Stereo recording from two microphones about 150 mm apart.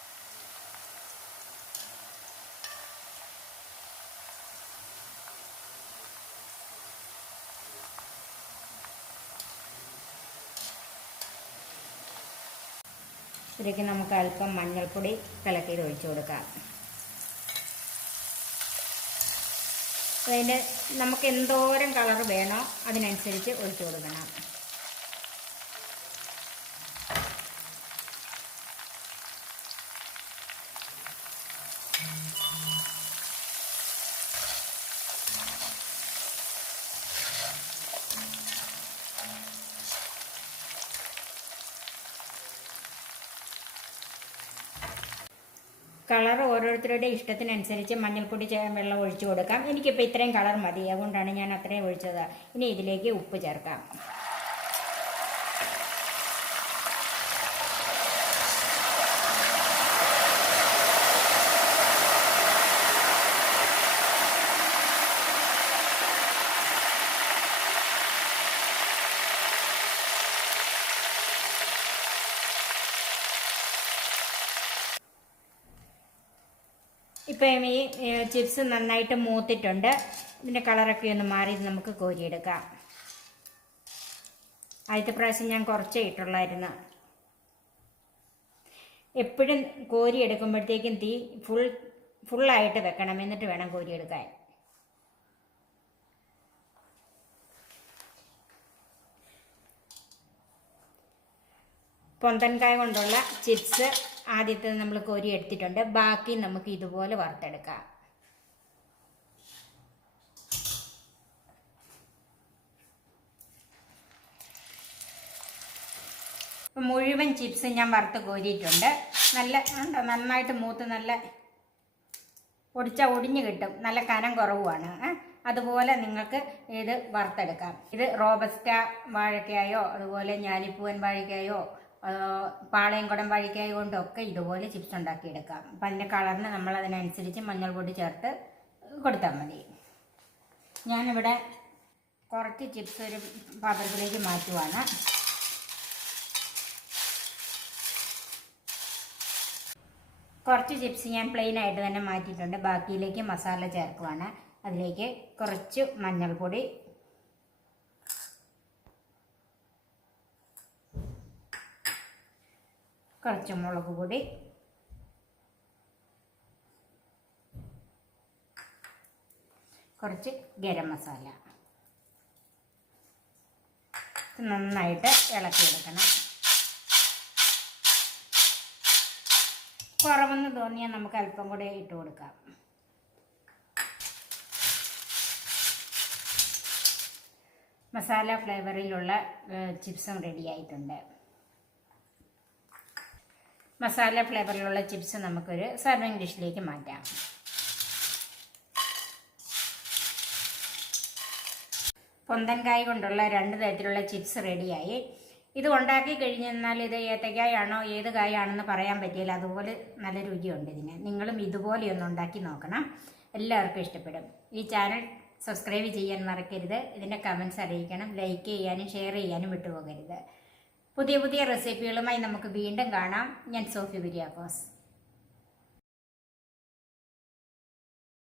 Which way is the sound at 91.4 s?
50° left (ahead or behind).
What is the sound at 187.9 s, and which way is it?
A woman's voice, 10° right (ahead or behind).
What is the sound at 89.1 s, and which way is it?
A woman's voice, 45° left (ahead or behind).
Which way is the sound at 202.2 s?
Centre (ahead or behind).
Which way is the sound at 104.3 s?
55° left (ahead or behind).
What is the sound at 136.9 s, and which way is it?
A woman's voice, 10° right (ahead or behind).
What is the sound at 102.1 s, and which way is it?
A woman's voice, 55° left (ahead or behind).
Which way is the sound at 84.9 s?
55° left (ahead or behind).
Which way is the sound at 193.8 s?
5° left (ahead or behind).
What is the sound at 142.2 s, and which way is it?
A woman's voice, 10° right (ahead or behind).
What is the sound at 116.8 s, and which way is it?
A woman's voice, centre (ahead or behind).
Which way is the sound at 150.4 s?
5° right (ahead or behind).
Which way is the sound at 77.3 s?
45° left (ahead or behind).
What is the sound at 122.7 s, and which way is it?
A woman's voice, centre (ahead or behind).